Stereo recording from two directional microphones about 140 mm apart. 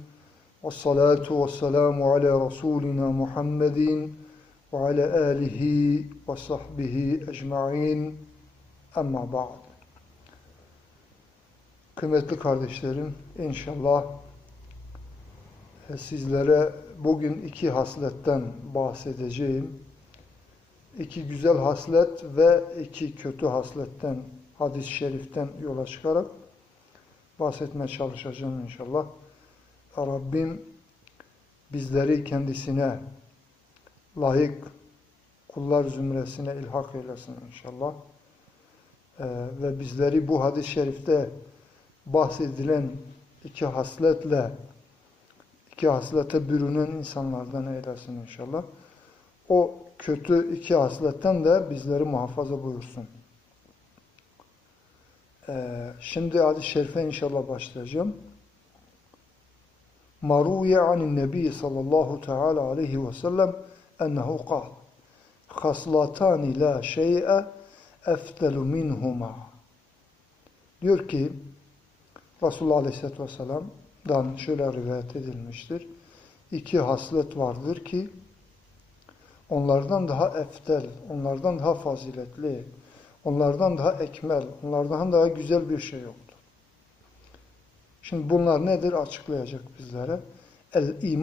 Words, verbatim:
Vessalatu vesselamu ala Resulina Muhammedin ve ala alihi ve sahbihi ecma'in. Amma ba'd. Kıymetli kardeşlerim, inşallah sizlere bugün iki hasletten bahsedeceğim. İki güzel haslet ve iki kötü hasletten, hadis-i şeriften yola çıkarak bahsetmeye çalışacağım inşallah. Rabbim bizleri kendisine layık kullar zümresine ilhak eylesin inşallah. Ee, ve bizleri bu hadis-i şerifte bahsedilen iki hasletle, iki haslete bürünen insanlardan eylesin inşallah. O kötü iki hasletten de bizleri muhafaza buyursun. Ee, şimdi hadis-i şerife inşallah başlayacağım. Maruye anin nebi sallallahu teala aleyhi ve sellem ennehu kal. Haslatani la şey'e eftelu minhuma. Diyor ki Resulullah aleyhisselatü vesselam'dan şöyle rivayet edilmiştir. İki haslet vardır ki onlardan daha eftel, onlardan daha faziletli, onlardan daha ekmel, onlardan daha güzel bir şey yoktur. Şimdi bunlar nedir? Açıklayacak bizlere. El-iman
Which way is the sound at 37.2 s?
10° left (ahead or behind).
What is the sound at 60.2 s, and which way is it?
A man's voice, 10° left (ahead or behind).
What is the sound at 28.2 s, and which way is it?
A man's voice, 10° left (ahead or behind).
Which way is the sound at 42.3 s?
15° right (ahead or behind).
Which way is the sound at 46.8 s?
10° left (ahead or behind).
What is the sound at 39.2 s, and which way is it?
Mantra, 15° left (ahead or behind).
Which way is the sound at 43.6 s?
10° left (ahead or behind).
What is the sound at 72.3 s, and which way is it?
A man's voice, 10° left (ahead or behind).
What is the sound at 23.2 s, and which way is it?
Mantra, 10° left (ahead or behind).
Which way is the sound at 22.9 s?
15° right (ahead or behind).